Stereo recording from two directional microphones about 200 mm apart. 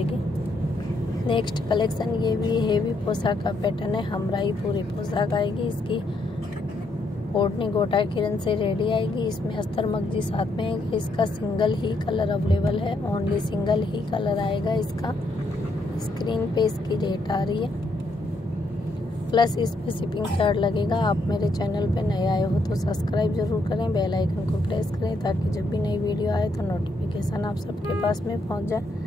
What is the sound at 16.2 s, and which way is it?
Speech, 20° left (ahead or behind).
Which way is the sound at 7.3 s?
25° left (ahead or behind).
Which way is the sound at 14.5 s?
20° left (ahead or behind).